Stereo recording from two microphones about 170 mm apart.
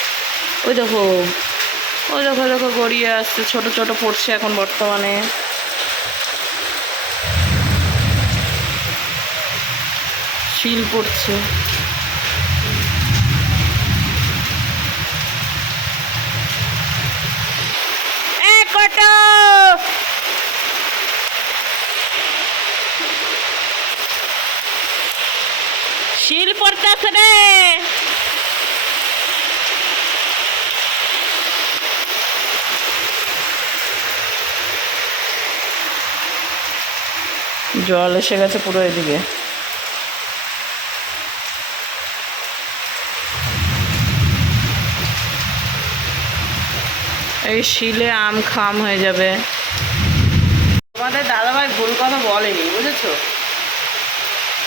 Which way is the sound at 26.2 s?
15° right (ahead or behind).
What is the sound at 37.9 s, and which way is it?
Speech, 5° right (ahead or behind).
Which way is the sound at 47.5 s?
Centre (ahead or behind).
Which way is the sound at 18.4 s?
20° right (ahead or behind).